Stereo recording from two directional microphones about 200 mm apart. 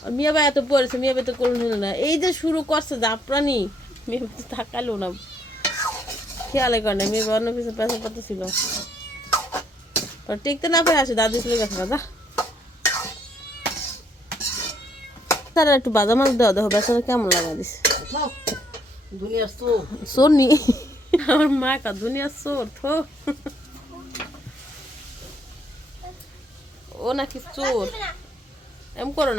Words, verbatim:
মিয়া ভাই এত পড়েছে, মিয়া ভাই তো করুন হলো না, এই যে শুরু করছে জাফরানি, মেয়ে তো থাকালো না, খেয়ালে করে না, মেয়ে অন্য কিছু পেঁচা পাতা ছিল, টিকতে না পারে আসে দাদি চলে গেছে দাদা। তারা একটু বাদাম মাছ দেওয়া দেখো বেচারা কেমন লাগা দিছে, চোর নি আমার মা কা দুনিয়ার চোর থো, ও নাকি চোর, এম করো না।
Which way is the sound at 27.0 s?
Centre (ahead or behind).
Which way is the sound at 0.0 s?
20° left (ahead or behind).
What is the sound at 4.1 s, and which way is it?
Speech, 10° left (ahead or behind).